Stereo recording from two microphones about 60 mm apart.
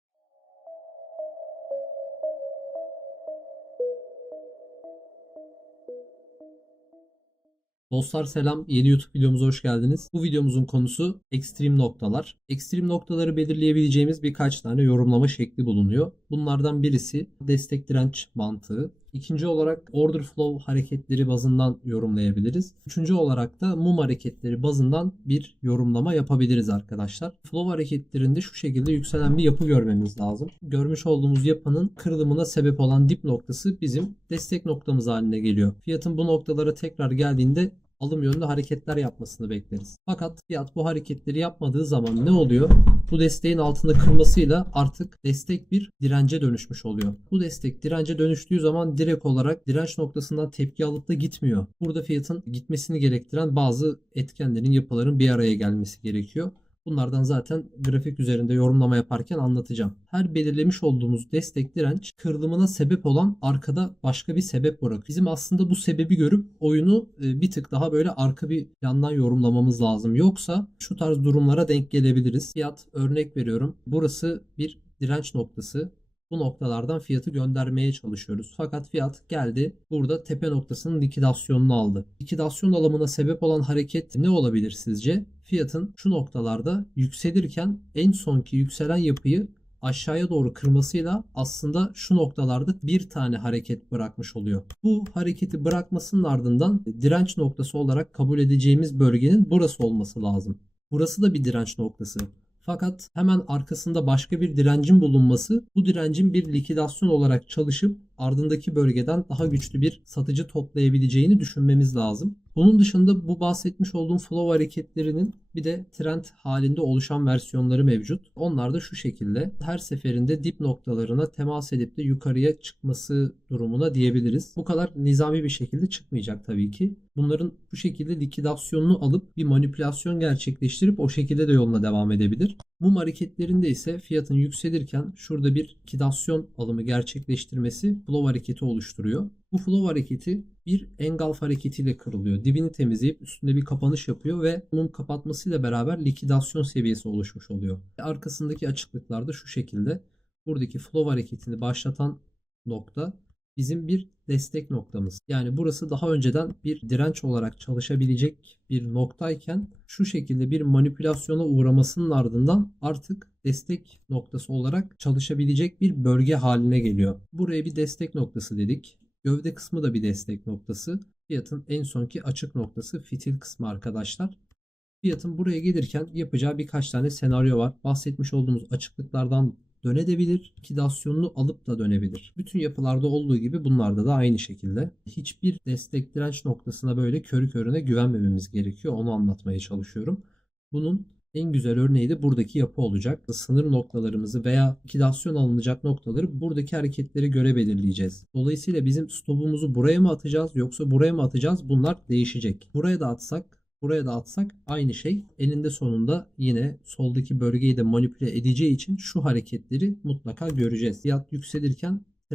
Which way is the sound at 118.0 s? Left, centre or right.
Centre.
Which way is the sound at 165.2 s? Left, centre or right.
Centre.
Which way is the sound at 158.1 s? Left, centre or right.
Left.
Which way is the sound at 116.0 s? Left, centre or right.
Centre.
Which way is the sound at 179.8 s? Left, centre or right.
Centre.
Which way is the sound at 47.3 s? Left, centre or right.
Centre.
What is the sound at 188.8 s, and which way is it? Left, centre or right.
Speech, centre.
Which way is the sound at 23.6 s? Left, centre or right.
Centre.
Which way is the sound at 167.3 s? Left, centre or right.
Centre.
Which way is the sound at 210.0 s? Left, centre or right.
Left.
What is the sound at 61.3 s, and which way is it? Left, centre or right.
Speech, centre.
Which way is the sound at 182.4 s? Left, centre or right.
Centre.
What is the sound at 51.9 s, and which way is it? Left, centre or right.
Speech, centre.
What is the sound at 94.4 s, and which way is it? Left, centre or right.
Speech, centre.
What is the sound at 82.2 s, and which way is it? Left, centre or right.
Speech, centre.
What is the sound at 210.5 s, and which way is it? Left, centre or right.
Speech, centre.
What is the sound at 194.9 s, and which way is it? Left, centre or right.
Speech, centre.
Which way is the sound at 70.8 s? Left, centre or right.
Centre.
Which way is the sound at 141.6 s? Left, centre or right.
Centre.